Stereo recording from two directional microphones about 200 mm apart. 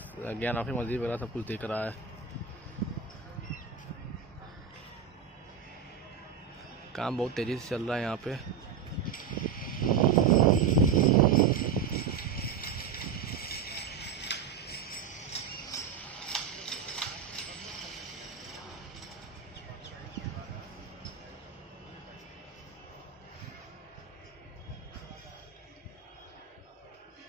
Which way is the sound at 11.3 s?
45° left (ahead or behind).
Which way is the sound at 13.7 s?
55° left (ahead or behind).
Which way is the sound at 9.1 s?
45° left (ahead or behind).